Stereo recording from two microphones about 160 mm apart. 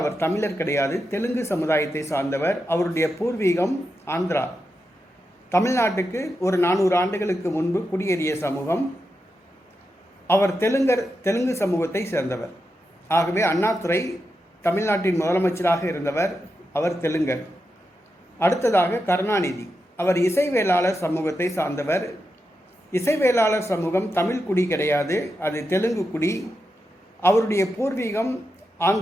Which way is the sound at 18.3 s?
15° left (ahead or behind).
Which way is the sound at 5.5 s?
20° left (ahead or behind).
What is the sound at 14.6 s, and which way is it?
A man's voice, 15° left (ahead or behind).